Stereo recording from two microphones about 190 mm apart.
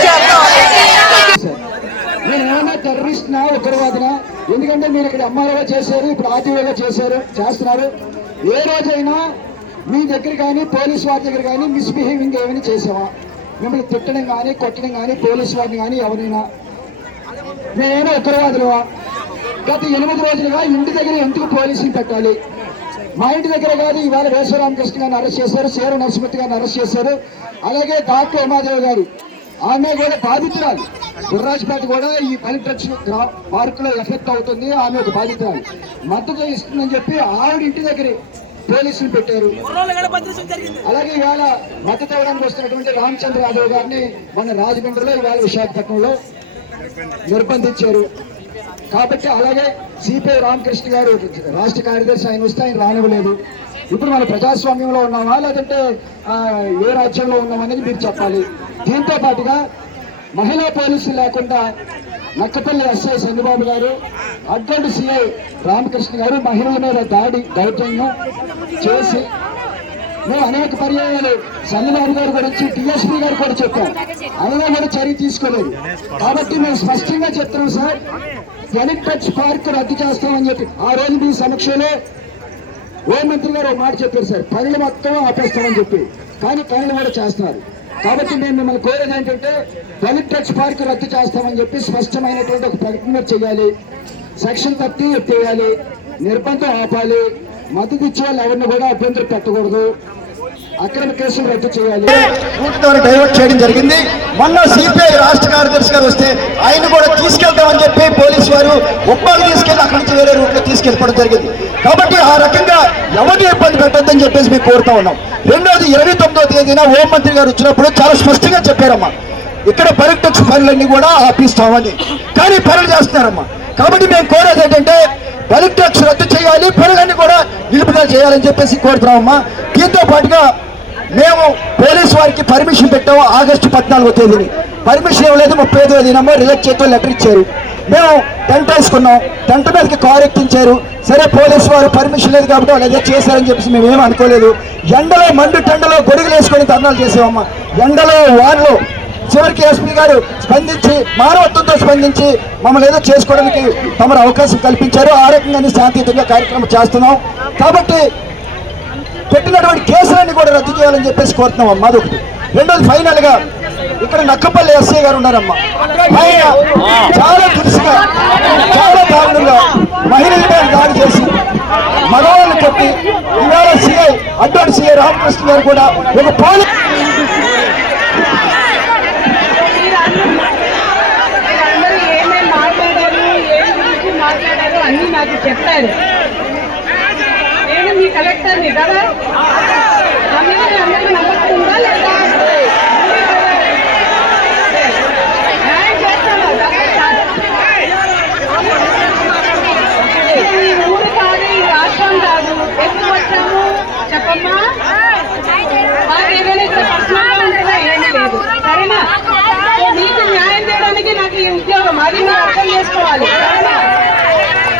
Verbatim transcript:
నేను ఏమన్నా టెర్రరిస్ట్ నా ఉగ్రవాదిన? ఎందుకంటే మీరు ఇక్కడ ఎంఆర్ఓగా చేశారు, ఇప్పుడు ఆర్టీఓగా చేశారు చేస్తున్నారు. ఏ రోజైనా మీ దగ్గర కానీ పోలీసు వారి దగ్గర కానీ మిస్బిహేవింగ్ ఏమైనా చేసావా? మిమ్మల్ని తిట్టడం కానీ కొట్టడం కానీ పోలీసు వారిని కానీ ఎవరైనా? నేనేమో ఉగ్రవాదులువా? గత ఎనిమిది రోజులుగా ఇంటి దగ్గర ఎందుకు పోలీసులు పెట్టాలి? మా ఇంటి దగ్గర కాదు, ఇవాళ వేశ్వరామకృష్ణ గారిని అరెస్ట్ చేశారు, సేరు నరసింహ గారిని అరెస్ట్ చేశారు, అలాగే డాక్టర్ ఉమాదేవి గారు ఆమె కూడా బాధితురాలు. గుర్రాజ్పేట కూడా ఈ పనిట్రక్స్ పార్కులో ఎఫెక్ట్ అవుతుంది, ఆమె ఒక బాధితురాలు. మద్దతు ఇస్తుందని చెప్పి ఆవిడ ఇంటి దగ్గరే పోలీసులు పెట్టారు. అలాగే ఇవాళ మద్దతు ఇవ్వడానికి వస్తున్నటువంటి రామచంద్ర యాదవ్ గారిని మన రాజమండ్రిలో ఇవాళ విశాఖపట్నంలో నిర్బంధించారు. కాబట్టి అలాగే సిపిఐ రామకృష్ణ గారు రాష్ట్ర కార్యదర్శి, ఆయన వస్తే ఆయన రానివ్వలేదు. ఇప్పుడు మన ప్రజాస్వామ్యంలో ఉన్నామా లేదంటే ఏ రాజ్యంలో ఉన్నామా అనేది మీరు చెప్పాలి. దీంతో పాటుగా మహిళా పోలీసులు లేకుండా నక్కపల్లి ఎస్ఐ చంద్రబాబు గారు, అడ్డండి సిఐ రామకృష్ణ గారు మహిళల మీద దాడి దౌర్జన్యం చేసి మేము అనేక పర్యాయాలు చంద్రబాబు గారి గురించి టీఎస్పీ గారు కూడా చెప్పాం, అయినా కూడా చర్య తీసుకోలేదు. కాబట్టి మేము స్పష్టంగా చెప్తున్నాం సార్, ప్లానెట్ టచ్ పార్క్ రద్దు చేస్తామని చెప్పి ఆ రోజు మీ సమక్షంలో హోంమంత్రి గారు ఒక మాట చెప్పారు సార్, పనులు మొత్తం ఆపేస్తామని చెప్పి, కానీ పనులు కూడా చేస్తున్నారు. కాబట్టి మేము మిమ్మల్ని కోరేది ఏంటంటే ప్లానెట్ టచ్ పార్క్ రద్దు చేస్తామని చెప్పి స్పష్టమైనటువంటి ఒక ప్రకటన చేయాలి, సెక్షన్ థర్టీ ఎత్తేయాలి, నిర్బంధం ఆపాలి, మద్దతు ఇచ్చే వాళ్ళు ఎవరిని కూడా అభ్యంతరం పెట్టకూడదు, అక్రమ కేసులు రద్దు చేయాలి. డైవర్ట్ చేయడం జరిగింది. మొన్న సిపిఐ రాష్ట్ర కార్యదర్శి గారు వస్తే ఆయన కూడా తీసుకెళ్తామని చెప్పి పోలీసు వారు ఉప్పాలు తీసుకెళ్లి అక్కడి నుంచి వేరే రూట్లో తీసుకెళ్ళిపోవడం జరిగింది. కాబట్టి ఆ రకంగా ఎవరిని ఇబ్బంది పెట్టొద్దని చెప్పేసి మేము కోరుతా ఉన్నాం. రెండోది, ఇరవై తొమ్మిదో తేదీన హోంమంత్రి గారు వచ్చినప్పుడు చాలా స్పష్టంగా చెప్పారమ్మా, ఇక్కడ పరిటెక్స్ పనులన్నీ కూడా ఆపిస్తామని, కానీ పనులు చేస్తున్నారమ్మా. కాబట్టి మేము కోరేది ఏంటంటే పరిటెక్స్ రద్దు చేయాలి, పనులన్నీ కూడా నిలుపుదల చేయాలని చెప్పేసి కోరుతున్నామమ్మా. దీంతో పాటుగా మేము పోలీసు వారికి పర్మిషన్ పెట్టాము ఆగస్టు పద్నాలుగో తేదీని, పర్మిషన్ ఇవ్వలేదు. ముప్పై ఐదో తేదీనమ్మో రిజెక్ట్ చేస్తూ లెటర్ ఇచ్చారు. మేము టెంట్ వేసుకున్నాం, టెంట్ మీదకి కారు ఎక్కించారు. సరే పోలీసు వారు పర్మిషన్ లేదు కాబట్టి వాళ్ళు ఏదో చేశారని చెప్పేసి మేము ఏమీ అనుకోలేదు. ఎండలో మండు టెండలో గొడుగులు వేసుకొని ధర్నాలు చేసామమ్మా. ఎండలో వారిలో చివరికి ఎస్పీ గారు స్పందించి మానవత్వంతో స్పందించి మమ్మల్ని ఏదో చేసుకోవడానికి తమరు అవకాశం కల్పించారు. ఆ రకంగానే శాంతియుతంగా కార్యక్రమం చేస్తున్నాం. కాబట్టి పెట్టినటువంటి కేసులన్నీ కూడా రద్దు చేయాలని చెప్పేసి కోరుతున్నాం అమ్మా. అదొకటి. రెండోది, ఫైనల్ గా ఇక్కడ నక్కపల్లి ఎస్ఐ గారు ఉన్నారమ్మా, ఆయన చాలా దురుసుగా చాలా దారుణంగా మహిళల మీద దాడి చేసి మగవాళ్ళని కొట్టి ఇవాళ సిఐ అడ్డండి సిఐ రామకృష్ణ గారు కూడా ఒక పోలీస్ అన్ని నాకు చెప్పారు. నేను మీ కలెక్టర్ని కదా, అందరికీ నమ్మకం ఉందా లేదా? ఈ ఊరు కాదు, ఈ రాష్ట్రం కాదు, ఎందుకు వచ్చాము చెప్పమ్మా. మాకు ఏదైనా ఇక్కడ పర్సనల్గా ఉంటుందా? ఏమీ లేదు, సరేనా? నీకు న్యాయం చేయడానికి నాకు ఈ ఉద్యోగం, అది మీరు అర్థం చేసుకోవాలి.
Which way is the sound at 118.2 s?
40° right (ahead or behind).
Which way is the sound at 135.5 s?
15° right (ahead or behind).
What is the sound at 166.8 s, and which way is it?
Speech, 25° right (ahead or behind).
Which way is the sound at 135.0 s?
40° right (ahead or behind).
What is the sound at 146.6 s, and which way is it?
A man's voice, 15° right (ahead or behind).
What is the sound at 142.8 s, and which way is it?
A man's voice, 35° right (ahead or behind).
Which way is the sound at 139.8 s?
40° right (ahead or behind).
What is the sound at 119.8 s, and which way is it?
A man's voice, 15° right (ahead or behind).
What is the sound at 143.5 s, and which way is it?
A man's voice, 35° right (ahead or behind).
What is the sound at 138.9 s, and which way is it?
A man's voice, 15° right (ahead or behind).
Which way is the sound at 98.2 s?
30° left (ahead or behind).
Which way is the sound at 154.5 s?
35° right (ahead or behind).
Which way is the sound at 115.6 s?
35° right (ahead or behind).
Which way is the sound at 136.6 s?
40° right (ahead or behind).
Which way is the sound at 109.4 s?
35° right (ahead or behind).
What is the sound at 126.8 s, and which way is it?
A man's voice, 15° right (ahead or behind).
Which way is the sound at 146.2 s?
35° right (ahead or behind).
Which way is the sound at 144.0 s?
15° right (ahead or behind).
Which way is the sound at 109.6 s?
15° right (ahead or behind).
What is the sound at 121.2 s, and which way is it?
A man's voice, 35° right (ahead or behind).